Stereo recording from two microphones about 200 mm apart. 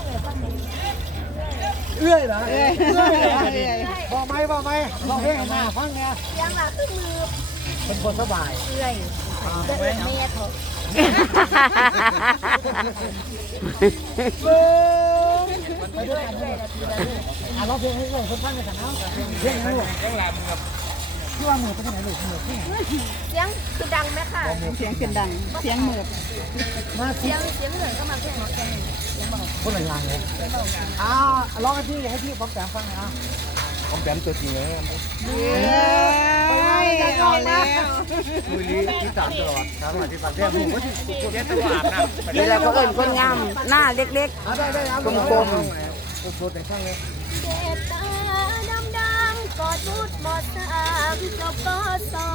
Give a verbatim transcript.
เอื้อยเหรอเอื้อยบอกไหมบอกไหมบอกเพลงหน้าฟังเนี่ยยังหลับตึ้งมือเป็นคนสบายเอื้อยจะเอื้อยเมียเขาไปด้วยกันเลยอ่ะร้องเพลงให้เอื้อยคนฟังกันนะเพลงให้ลูกยังหลับครับที่ว่าหมือเป็นยังไงลูกหมือที่ไหนเสียงคือดังไหมค่ะเสียงเป็นดังเสียงหมือมาเสียงเสียงเหมือนก็มาเพลงแค่นี้เสียงเบาคนละอย่างเลยอ้าวร้องให้พี่ให้พี่ผมแจมฟังหน่อยอ่ะผมแจมตัวจริงเลยเย้ยยอดนะคุยลีที่สามตลอดสามวันที่สามแก้มผมก็ที่สุดแค่ตัวอาบน้ำนี่แหละเขาเอิ้นคนงามหน้าเล็กๆกลมๆตัวแต่ช่างเลยเด็ดตาดำๆกอดมุดหมดสามจบก็สอ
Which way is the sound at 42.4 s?
15° left (ahead or behind).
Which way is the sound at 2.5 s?
45° left (ahead or behind).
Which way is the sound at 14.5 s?
35° left (ahead or behind).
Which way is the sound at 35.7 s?
35° left (ahead or behind).